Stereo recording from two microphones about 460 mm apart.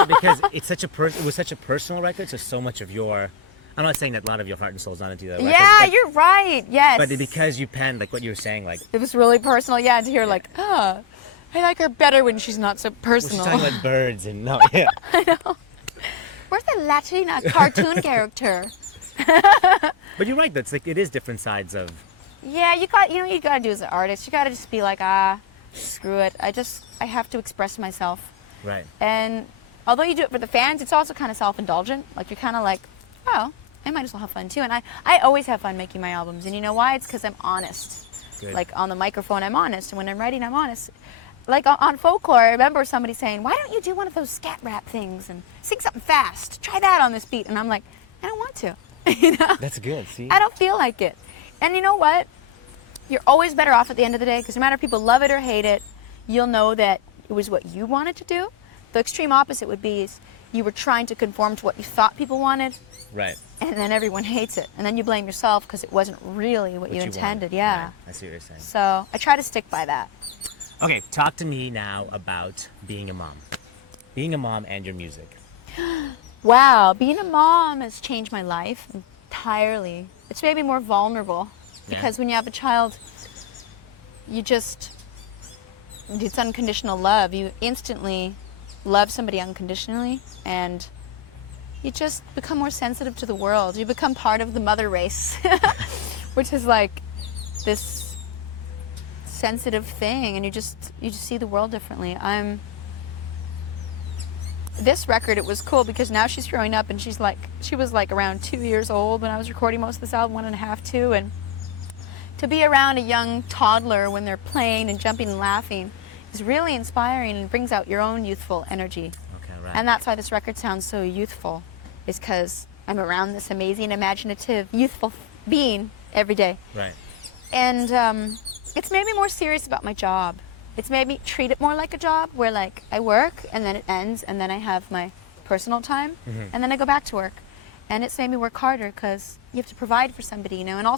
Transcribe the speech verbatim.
because it's such a per- it was such a personal record, so so much of your, I'm not saying that a lot of your heart and soul is not into that record. Yeah, but, you're right. Yes. But because you penned, like what you were saying, like it was really personal. Yeah, to hear like, ah, oh, I like her better when she's not so personal. Well, she's talking about birds and no, yeah. I know. Where's the Latina cartoon character? But you're right. That's like it is different sides of. Yeah, you got you know what you got to do as an artist. You got to just be like ah, screw it. I just I have to express myself. Right. And although you do it for the fans, it's also kind of self-indulgent. Like you're kind of like, oh, I might as well have fun too. And I I always have fun making my albums. And you know why? It's because I'm honest. Good. Like on the microphone, I'm honest, and when I'm writing, I'm honest. Like on Folklore, I remember somebody saying, "Why don't you do one of those scat rap things and sing something fast? Try that on this beat." And I'm like, I don't want to. You know? That's good. See, I don't feel like it. And you know what? You're always better off at the end of the day because no matter if people love it or hate it, you'll know that it was what you wanted to do. The extreme opposite would be is you were trying to conform to what you thought people wanted. Right. And then everyone hates it. And then you blame yourself because it wasn't really what, what you, you intended. Wanted. Yeah. Right. I see what you're saying. So I try to stick by that. Okay, talk to me now about being a mom. Being a mom and your music. Wow, being a mom has changed my life entirely. It's made me more vulnerable because yeah. when you have a child, you just, it's unconditional love. You instantly love somebody unconditionally and you just become more sensitive to the world. You become part of the mother race, which is like this sensitive thing, and you just you just see the world differently. I'm this record, it was cool because now she's growing up and she's like she was like around two years old when I was recording most of this album, one and a half, two, and to be around a young toddler when they're playing and jumping and laughing is really inspiring and brings out your own youthful energy. Okay, right. And that's why this record sounds so youthful, is because I'm around this amazing, imaginative, youthful being every day. Right. And um it's made me more serious about my job. It's made me treat it more like a job where like I work and then it ends and then I have my personal time mm-hmm. and then I go back to work. And it's made me work harder because you have to provide for somebody, you know. And also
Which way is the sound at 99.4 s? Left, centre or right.
Left.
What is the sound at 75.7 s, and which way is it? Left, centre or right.
Gasp, left.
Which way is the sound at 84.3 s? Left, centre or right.
Left.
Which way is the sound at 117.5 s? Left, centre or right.
Left.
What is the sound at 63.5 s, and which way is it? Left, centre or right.
Speech, left.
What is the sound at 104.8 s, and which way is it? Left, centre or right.
Speech, left.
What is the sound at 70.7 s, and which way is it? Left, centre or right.
Speech, right.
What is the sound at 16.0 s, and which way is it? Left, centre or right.
Speech, left.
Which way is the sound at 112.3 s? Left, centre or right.
Left.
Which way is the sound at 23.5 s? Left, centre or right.
Left.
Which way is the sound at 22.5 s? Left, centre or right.
Left.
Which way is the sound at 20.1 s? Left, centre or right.
Right.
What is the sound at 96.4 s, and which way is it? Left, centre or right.
Speech, left.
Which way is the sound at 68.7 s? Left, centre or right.
Left.